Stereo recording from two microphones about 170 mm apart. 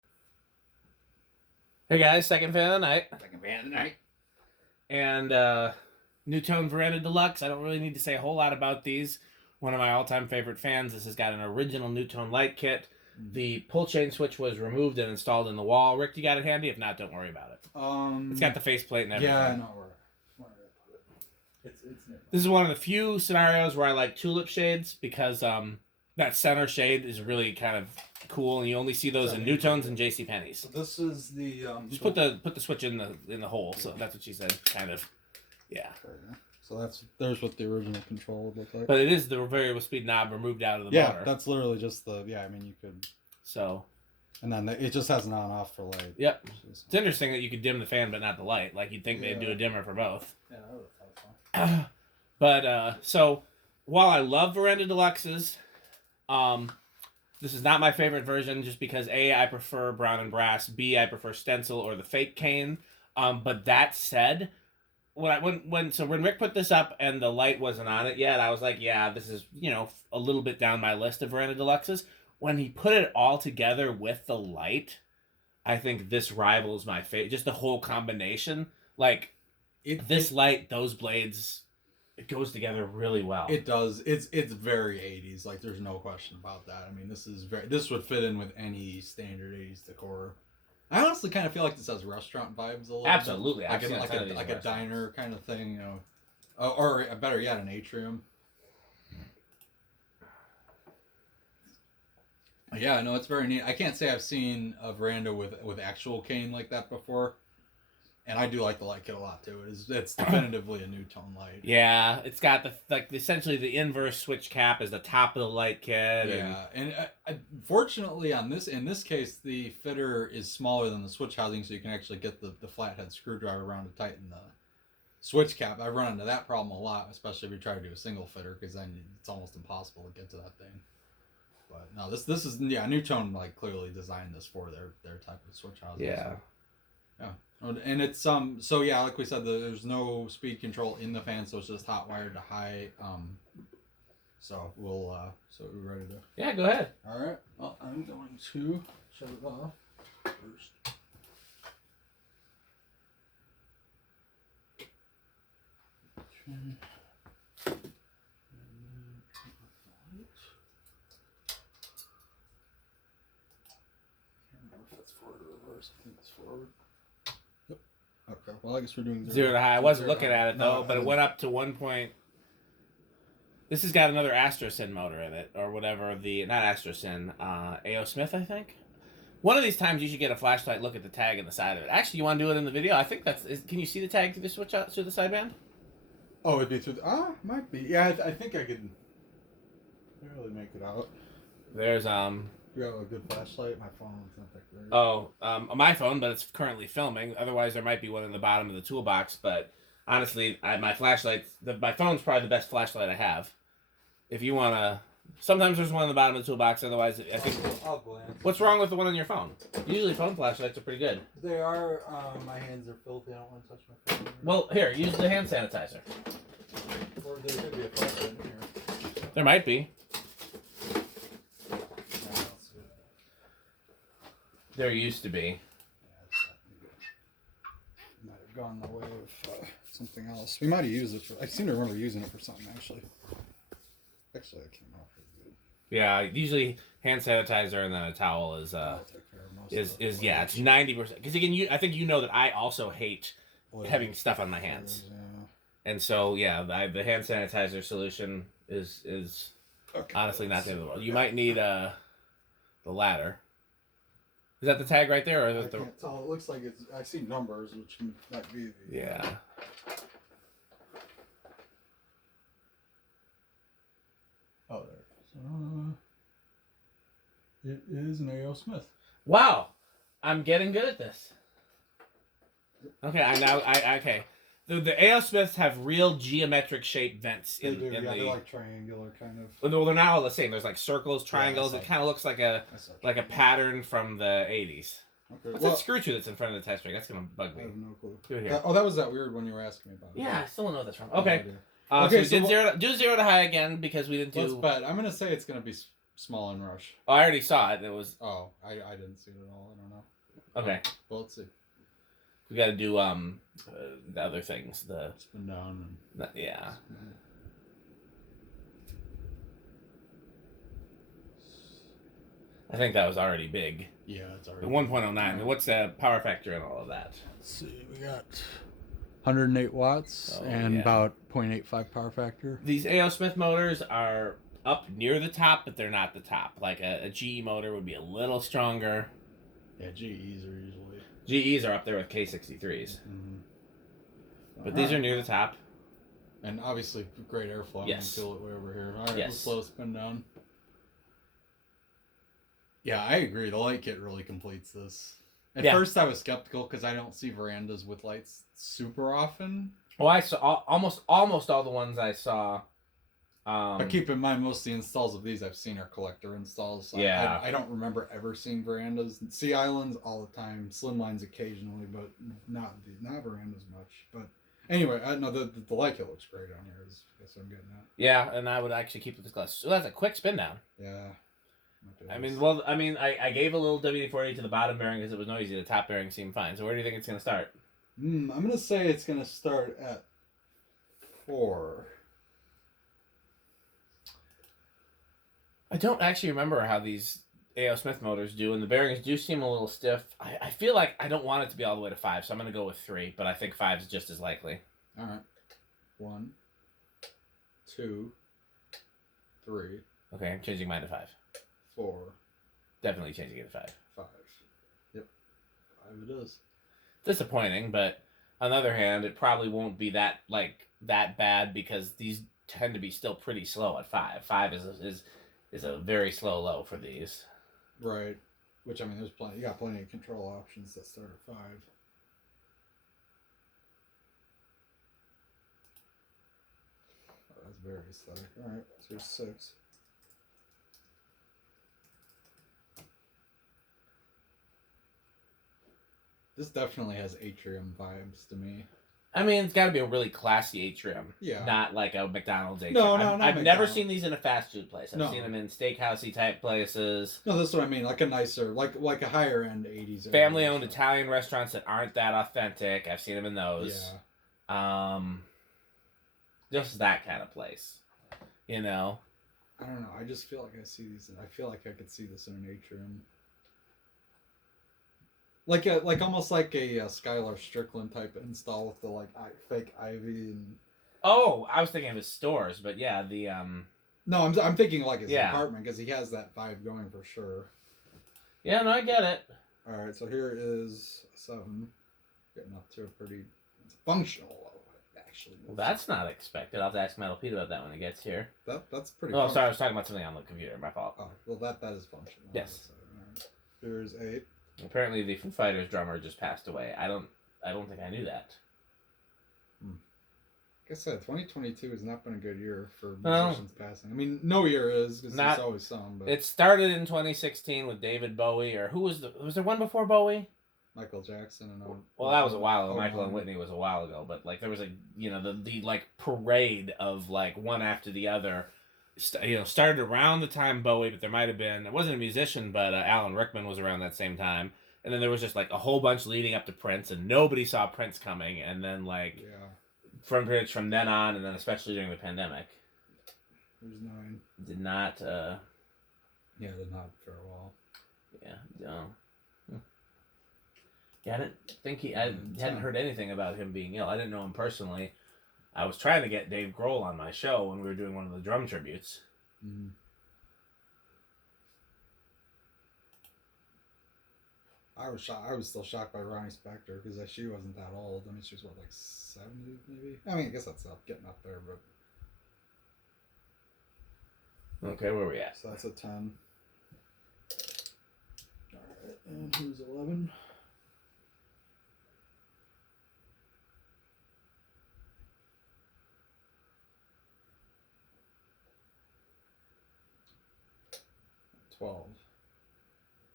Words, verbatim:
Hey guys, second fan of the night. Second fan of the night. And uh, New-Tone Veranda Deluxe. I don't really need to say a whole lot about these. One of my all-time favorite fans. This has got an original New-Tone light kit. The pull chain switch was removed and installed in the wall. Rick, you got it handy? If not, don't worry about it. Um, it's got the faceplate and everything. Yeah, I know where, where I put it. It's, it's nearby. This is one of the few scenarios where I like tulip shades because um, that center shade is really kind of cool, and you only see those in New-Tones and JCPenney's. So this is the um, just put the put the switch in the in the hole. So that's what she said. Kind of, yeah. So that's there's what the original control would look like. But it is the variable speed knob removed out of the yeah, motor. Yeah, that's literally just the yeah. I mean, you could so, and then the, it just has an on off for light. Yep. It's interesting that you could dim the fan but not the light. Like you'd think yeah. they'd do a dimmer for both. Yeah, that would have fun. But uh, so while I love Veranda Deluxes, um. This is not my favorite version just because A, I prefer brown and brass, B, I prefer stencil or the fake cane. Um, but that said, when I when when so when Rick put this up and the light wasn't on it yet, I was like, yeah, this is, you know, a little bit down my list of Veranda Deluxes. When he put it all together with the light, I think this rivals my favorite. Just the whole combination. Like it, this it, light, those blades, it goes together really well. It does. It's it's very eighties. Like there's no question about that. I mean, this is very. This would fit in with any standard eighties decor. I honestly kind of feel like this has restaurant vibes a little. Absolutely, bit. Like, a, like, a, like a diner kind of thing, you know, uh, or better yet, an atrium. Yeah, no, it's very neat. I can't say I've seen a veranda with with actual cane like that before. And I do like the light kit a lot too. It's it's definitively a New-Tone light. Yeah, it's got the like essentially the inverse switch cap is the top of the light kit. Yeah, and, and uh, fortunately on this in this case the fitter is smaller than the switch housing, so you can actually get the, the flathead screwdriver around to tighten the switch cap. I've run into that problem a lot, especially if you try to do a single fitter, because then it's almost impossible to get to that thing. But no, this this is yeah New-Tone like clearly designed this for their their type of switch housing. Yeah. So, yeah. And it's um so yeah, like we said, the, there's no speed control in the fan, so it's just hot wired to high. Um, so we'll uh so we're ready to. Yeah, go ahead. All right. Well, I'm going to shut it off first. I can't remember if that's forward or reverse. I think it's forward. Yep. Okay. Well, I guess we're doing zero, zero to high. I wasn't looking high. at it though, no, but it went up to one point. This has got another Astrosyn motor in it, or whatever the not Astrosyn, uh, A O Smith, I think. One of these times you should get a flashlight, look at the tag on the side of it. Actually, you want to do it in the video? I think that's... Is, can you see the tag through the switch out, through the sideband? Oh, it'd be through the... Ah, might be. Yeah, I, I think I could barely make it out. There's, um... You got a good flashlight? My phone's not that great. Oh, um, my phone, but it's currently filming. Otherwise, there might be one in the bottom of the toolbox, but honestly, I, my flashlight... The, my phone's probably the best flashlight I have. If you want to... Sometimes there's one in the bottom of the toolbox, otherwise I think... I'll glance. What's wrong with the one on your phone? Usually phone flashlights are pretty good. They are. Um, my hands are filthy. I don't want to touch my phone. Well, here, use the hand sanitizer. Or there could be a flashlight in here. There might be. No, that's good. There used to be. Yeah, that's might have gone the way of uh, something else. We might have used it for... I seem to remember using it for something, actually. Actually, it came out pretty good. Yeah, usually hand sanitizer and then a towel is uh is is yeah, it's ninety percent. Because again, you I think you know that I also hate Oil. having stuff on my hands, yeah. And so yeah, the, the hand sanitizer solution is is okay, honestly not the end of the world. You might need uh the ladder. Is that the tag right there, or is it the? Can't tell. It looks like it's. I see numbers, which might be. The, yeah. Oh, there it is. Uh, it is an A O Smith. Wow, I'm getting good at this. Okay, I now I okay. The the A O Smiths have real geometric shaped vents in, they do, in yeah, the. They're like triangular kind of. Well, they're not all the same. There's like circles, triangles. Yeah, it kind of looks like a like a pattern from the eighties. Okay. What's well, that screw tube that's in front of the test rig? That's gonna bug me. I have no clue. Do it here. Uh, oh, that was that weird one you were asking me about. Yeah, I still don't know what that's from. Okay. No Uh, okay, so we so did we'll, zero to, do zero to high again because we didn't do... Let's bet. I'm going to say it's going to be small and rush. Oh, I already saw it. It was... Oh, I, I didn't see it at all. I don't know. Okay. Well, let's see. We got to do um uh, the other things. The spin down. And the, yeah. I think that was already big. Yeah, it's already. one point oh nine. Yeah. What's the power factor in all of that? Let's see. We got one hundred eight watts oh, and yeah. about zero point eight five power factor. These A O Smith motors are up near the top, but they're not the top. Like a, a G E motor would be a little stronger. Yeah, G Es are usually... G Es are up there with K sixty-threes. Mm-hmm. But all these right. are near the top. And obviously great airflow. Yes. You can feel it way over here. All right, yes. Let's slow the spin down. Yeah, I agree. The light kit really completes this. At yeah. first I was skeptical because I don't see verandas with lights super often. Well, I saw almost, almost all the ones I saw... Um, but keep in mind, most of the installs of these I've seen are collector installs. So yeah. I, I don't remember ever seeing verandas. Sea islands all the time. Slimlines occasionally, but not not verandas much. But anyway, I know the, the, the light kit looks great on here. Is I guess what I'm getting at. Yeah, and I would actually keep this glass. So that's a quick spin down. Yeah. I mean, well, I mean, I, I gave a little W D forty to the bottom bearing because it was noisy. The top bearing seemed fine. So where do you think it's going to start? Mm, I'm going to say it's going to start at four. I don't actually remember how these A O Smith motors do, and the bearings do seem a little stiff. I, I feel like I don't want it to be all the way to five, so I'm going to go with three, but I think five is just as likely. All right. One, two, three. Okay, I'm changing mine to five. Four. Definitely changing it to five. Five. Yep. Five it is. Disappointing, but on the other hand, it probably won't be that like that bad because these tend to be still pretty slow at five. Five is is is a very slow low for these. Right. Which I mean, there's plenty. You got plenty of control options that start at five. Oh, that's very aesthetic. All right, so here's six. This definitely has atrium vibes to me. I mean, it's got to be a really classy atrium. Yeah. Not like a McDonald's atrium. No, no, I've, not I've never seen these in a fast food place. I've no. seen them in steakhousey type places. No, that's what I mean. Like a nicer, like like a higher end eighties. Family owned Italian restaurants that aren't that authentic. I've seen them in those. Yeah. Um, just that kind of place. You know? I don't know. I just feel like I see these. I feel like I could see this in an atrium. Like a like almost like a, a Skylar Strickland type install with the like I, fake ivy and. Oh, I was thinking of his stores, but yeah, the um. No, I'm I'm thinking like his yeah. apartment because he has that vibe going for sure. Yeah, no, I get it. All right, so here is seven, getting up to a pretty it's functional actually. Well, that's not expected. I'll have to ask Metal Pete about that when he gets here. That that's pretty. Oh, functional. Sorry, I was talking about something on the computer. My fault. Oh, well, that that is functional. Yes. Right. Here's eight. Apparently, the Foo Fighters drummer just passed away. I don't. I don't think I knew that. Hmm. Like I said, twenty twenty-two has not been a good year for musicians well, passing. I mean, no year is because there's always some. But it started in twenty sixteen with David Bowie, or who was the? Was there one before Bowie? Michael Jackson and. Well, well that was a while ago. Oh, Michael and Whitney was a while ago, but like there was a you know the the like parade of like one after the other. You know, started around the time Bowie, but there might have been, it wasn't a musician, but uh, Alan Rickman was around that same time. And then there was just like a whole bunch leading up to Prince, and nobody saw Prince coming. And then like, yeah. from Prince from then on, and then especially during the pandemic. There's nine. Did not, uh... Yeah, did not fare well. Yeah, no. Hmm. Yeah, I didn't think he, I mm, hadn't heard anything about him being ill. I didn't know him personally. I was trying to get Dave Grohl on my show when we were doing one of the drum tributes. Mm. I was shocked. I was still shocked by Ronnie Spector because she wasn't that old. I mean, she was what, like seventy, maybe. I mean, I guess that's up, getting up there, but. Okay, where are we at? So that's a ten. All right, and who's eleven? twelve.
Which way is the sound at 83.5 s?
45° left (ahead or behind).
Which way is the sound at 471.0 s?
30° right (ahead or behind).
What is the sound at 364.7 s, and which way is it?
Speech, 40° left (ahead or behind).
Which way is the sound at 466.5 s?
40° left (ahead or behind).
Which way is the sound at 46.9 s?
40° right (ahead or behind).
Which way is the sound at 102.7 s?
50° left (ahead or behind).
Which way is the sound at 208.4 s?
35° right (ahead or behind).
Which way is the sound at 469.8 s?
45° left (ahead or behind).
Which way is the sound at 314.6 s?
45° right (ahead or behind).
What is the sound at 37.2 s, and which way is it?
Speech, 45° left (ahead or behind).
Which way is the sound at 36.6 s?
25° left (ahead or behind).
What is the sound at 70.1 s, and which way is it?
Speech, 40° right (ahead or behind).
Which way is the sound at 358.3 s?
35° left (ahead or behind).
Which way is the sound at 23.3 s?
40° right (ahead or behind).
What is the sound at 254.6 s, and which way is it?
Speech, 35° right (ahead or behind).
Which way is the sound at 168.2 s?
90° left.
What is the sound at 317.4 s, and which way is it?
Speech, 55° left (ahead or behind).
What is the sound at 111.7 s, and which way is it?
Speech, 45° right (ahead or behind).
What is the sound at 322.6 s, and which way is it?
Speech, 45° right (ahead or behind).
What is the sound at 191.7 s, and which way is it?
Speech, 35° right (ahead or behind).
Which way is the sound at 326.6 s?
45° right (ahead or behind).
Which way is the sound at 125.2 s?
45° left (ahead or behind).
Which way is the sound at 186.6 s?
60° left (ahead or behind).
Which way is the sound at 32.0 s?
40° right (ahead or behind).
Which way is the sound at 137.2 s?
50° left (ahead or behind).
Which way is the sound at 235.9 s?
35° right (ahead or behind).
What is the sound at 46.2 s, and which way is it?
Speech, 40° right (ahead or behind).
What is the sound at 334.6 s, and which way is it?
Speech, 40° right (ahead or behind).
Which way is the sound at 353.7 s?
50° left (ahead or behind).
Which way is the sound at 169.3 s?
35° right (ahead or behind).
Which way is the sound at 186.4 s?
60° left (ahead or behind).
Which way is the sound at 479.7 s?
40° left (ahead or behind).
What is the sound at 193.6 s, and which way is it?
Speech, 60° left (ahead or behind).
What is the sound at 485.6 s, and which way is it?
Speech, 25° right (ahead or behind).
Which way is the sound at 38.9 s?
35° right (ahead or behind).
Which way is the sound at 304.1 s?
30° right (ahead or behind).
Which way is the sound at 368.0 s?
30° right (ahead or behind).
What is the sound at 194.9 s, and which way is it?
Speech, 35° right (ahead or behind).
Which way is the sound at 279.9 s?
35° right (ahead or behind).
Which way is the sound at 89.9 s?
50° left (ahead or behind).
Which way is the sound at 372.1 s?
35° right (ahead or behind).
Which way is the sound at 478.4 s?
25° right (ahead or behind).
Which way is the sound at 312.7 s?
30° right (ahead or behind).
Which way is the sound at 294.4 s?
35° left (ahead or behind).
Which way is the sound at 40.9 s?
55° left (ahead or behind).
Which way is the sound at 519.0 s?
40° right (ahead or behind).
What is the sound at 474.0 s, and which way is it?
Speech, 40° left (ahead or behind).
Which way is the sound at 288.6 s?
35° left (ahead or behind).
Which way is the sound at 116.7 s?
45° left (ahead or behind).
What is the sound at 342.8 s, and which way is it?
Speech, 50° left (ahead or behind).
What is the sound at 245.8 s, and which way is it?
Speech, 40° right (ahead or behind).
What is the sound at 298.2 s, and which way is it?
Speech, 35° left (ahead or behind).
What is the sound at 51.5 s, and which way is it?
Speech, 40° right (ahead or behind).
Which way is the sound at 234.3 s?
60° left (ahead or behind).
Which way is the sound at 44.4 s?
50° left (ahead or behind).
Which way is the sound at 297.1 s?
35° right (ahead or behind).